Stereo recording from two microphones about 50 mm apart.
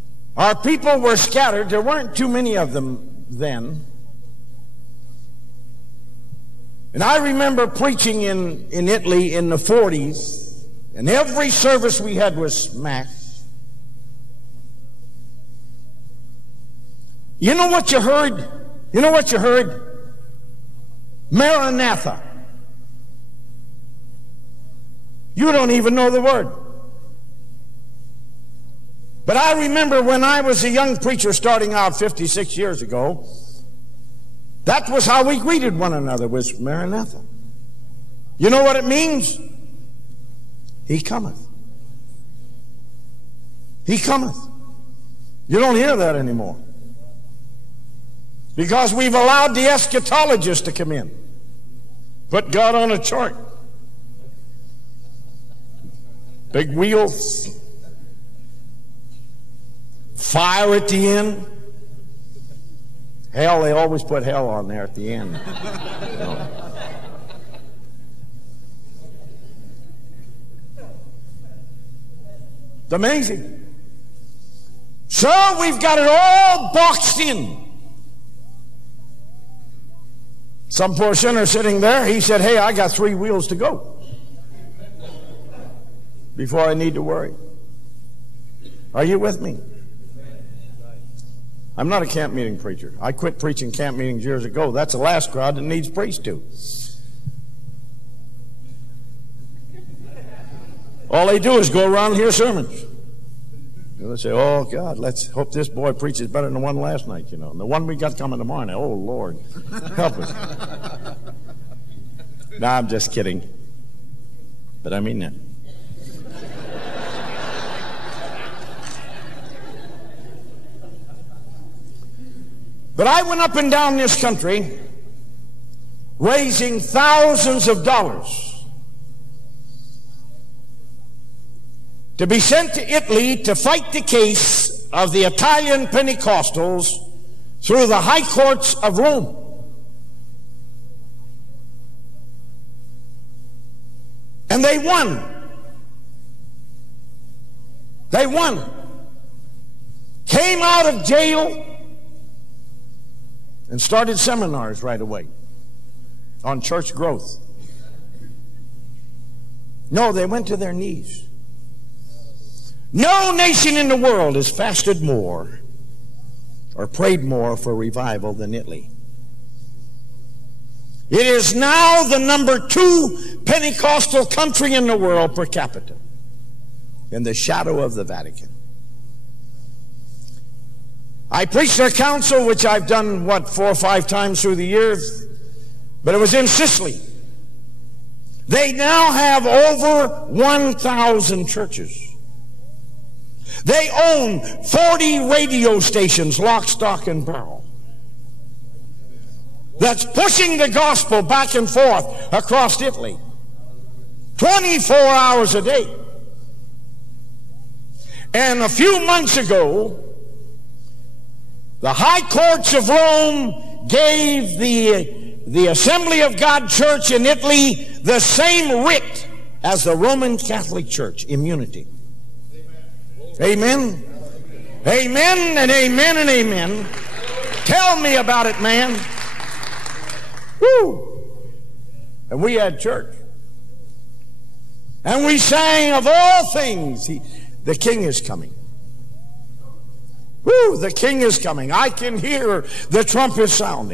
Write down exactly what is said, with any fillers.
Our people were scattered. There weren't too many of them then. And I remember preaching in, in Italy in the forties, and every service we had was Mass. You know what you heard? You know what you heard? Maranatha. You don't even know the word. But I remember when I was a young preacher starting out fifty-six years ago, that was how we greeted one another, was Maranatha. You know what it means? He cometh. He cometh. You don't hear that anymore. Because we've allowed the eschatologist to come in. Put God on a chart. Big wheels. Fire at the end. Hell, they always put hell on there at the end. You know. It's amazing. So we've got it all boxed in. Some poor sinner sitting there, he said, hey, I got three wheels to go before I need to worry. Are you with me? I'm not a camp meeting preacher. I quit preaching camp meetings years ago. That's the last crowd that needs preached to. All they do is go around and hear sermons. They say, oh, God, let's hope this boy preaches better than the one last night, you know. And the one we got coming tomorrow night, oh, Lord, help us. No, I'm just kidding. But I mean that. But I went up and down this country raising thousands of dollars to be sent to Italy to fight the case of the Italian Pentecostals through the high courts of Rome. And they won. They won. Came out of jail and started seminars right away on church growth. No, they went to their knees. No nation in the world has fasted more or prayed more for revival than Italy. It is now the number two Pentecostal country in the world per capita, in the shadow of the Vatican. I preached their council, which I've done, what, four or five times through the years, but it was in Sicily. They now have over one thousand churches. They own forty radio stations, lock, stock, and barrel, that's pushing the gospel back and forth across Italy twenty-four hours a day. And a few months ago, the high courts of Rome gave the, the Assembly of God Church in Italy the same writ as the Roman Catholic Church, immunity. Amen. Amen and amen and amen. Tell me about it, man. Woo. And we had church. And we sang, of all things, he, the King is coming. Woo, the King is coming. I can hear the trumpet sounding.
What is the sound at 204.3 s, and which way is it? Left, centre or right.
A man's voice, centre.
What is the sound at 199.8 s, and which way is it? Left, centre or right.
A man's voice, centre.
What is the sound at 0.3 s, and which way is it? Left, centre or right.
A man's voice, centre.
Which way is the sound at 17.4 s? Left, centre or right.
Left.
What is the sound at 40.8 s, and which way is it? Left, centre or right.
Speech, left.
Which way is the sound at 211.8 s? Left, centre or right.
Left.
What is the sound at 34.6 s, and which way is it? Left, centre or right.
A man's voice, left.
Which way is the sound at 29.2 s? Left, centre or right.
Left.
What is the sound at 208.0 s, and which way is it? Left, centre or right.
A man's voice, left.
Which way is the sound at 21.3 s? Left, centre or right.
Left.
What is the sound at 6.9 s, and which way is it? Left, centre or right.
A man's voice, left.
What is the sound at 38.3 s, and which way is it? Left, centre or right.
A man's voice, left.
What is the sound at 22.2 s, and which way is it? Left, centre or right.
Music, left.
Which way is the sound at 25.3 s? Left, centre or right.
Left.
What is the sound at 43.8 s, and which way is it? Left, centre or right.
A man's voice, centre.